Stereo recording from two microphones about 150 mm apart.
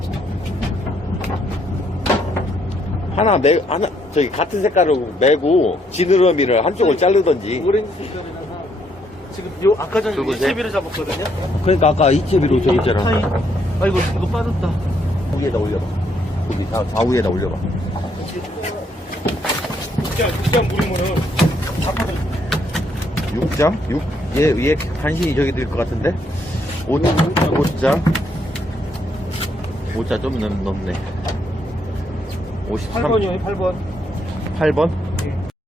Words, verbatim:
하나 매, 하나, 저기 같은 색깔을 매고 지느러미를 한쪽을 자르던지. 오렌지 색깔은 하나. 지금 요, 아까 전에 이채비를 잡았거든요? 그러니까 아까 이채비로 저기 있잖아. 타이, 아, 이거, 이거 빠졌다. 위에다 올려봐. 거기 좌, 좌우에다 올려봐. 육장, 육장 물으면은 잡아들. 육장? 육? 얘, 얘 간신히 저기 될 것 같은데? 오장, 오장. 오자 좀 넘, 넘네. 오십삼. 팔 번이요, 팔 번. 팔 번?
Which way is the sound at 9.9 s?
Centre (ahead or behind).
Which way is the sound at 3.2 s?
45° left (ahead or behind).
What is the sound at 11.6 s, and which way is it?
Speech, 45° left (ahead or behind).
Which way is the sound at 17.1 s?
20° left (ahead or behind).